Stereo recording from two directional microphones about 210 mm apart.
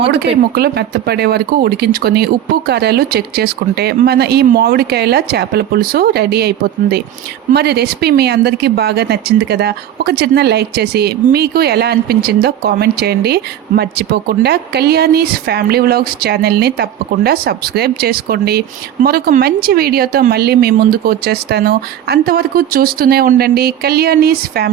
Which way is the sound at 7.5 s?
50° right (ahead or behind).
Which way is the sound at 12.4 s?
50° right (ahead or behind).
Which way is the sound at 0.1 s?
50° right (ahead or behind).